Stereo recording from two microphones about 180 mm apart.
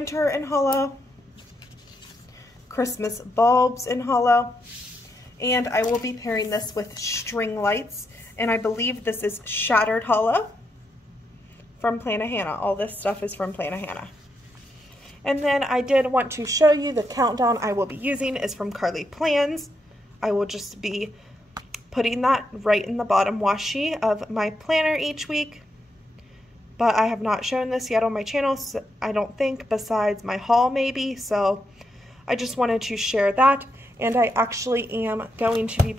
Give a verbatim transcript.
Winter in hollow, Christmas bulbs in hollow, and I will be pairing this with string lights, and I believe this is shattered hollow from Plannahannah. All this stuff is from Plannahannah. And then I did want to show you the countdown I will be using is from Carly Plans. I will just be putting that right in the bottom washi of my planner each week. But I have not shown this yet on my channel, so I don't think, besides my haul maybe. So I just wanted to share that. And I actually am going to be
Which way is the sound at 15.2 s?
Centre (ahead or behind).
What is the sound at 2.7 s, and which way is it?
Speech, 15° left (ahead or behind).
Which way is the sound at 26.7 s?
Centre (ahead or behind).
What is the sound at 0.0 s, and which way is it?
Speech, 15° left (ahead or behind).